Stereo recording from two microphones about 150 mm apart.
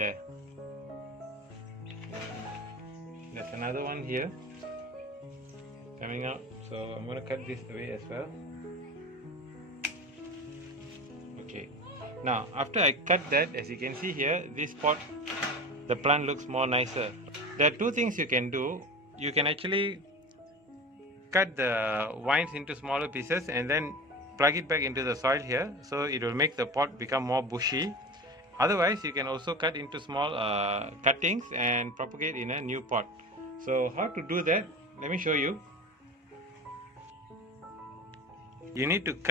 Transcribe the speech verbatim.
Okay. There's another one here coming out, so I'm going to cut this away as well. Okay, now after I cut that, as you can see here, this pot, the plant looks more nicer. There are two things you can do. You can actually cut the vines into smaller pieces and then plug it back into the soil here, so it will make the pot become more bushy. Otherwise, you can also cut into small uh, cuttings and propagate in a new pot. So how to do that? Let me show you. You need to cut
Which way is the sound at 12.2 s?
55° right (ahead or behind).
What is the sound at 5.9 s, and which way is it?
Speech, 60° right (ahead or behind).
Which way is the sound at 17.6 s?
60° right (ahead or behind).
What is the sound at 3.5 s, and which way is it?
Speech, 70° right (ahead or behind).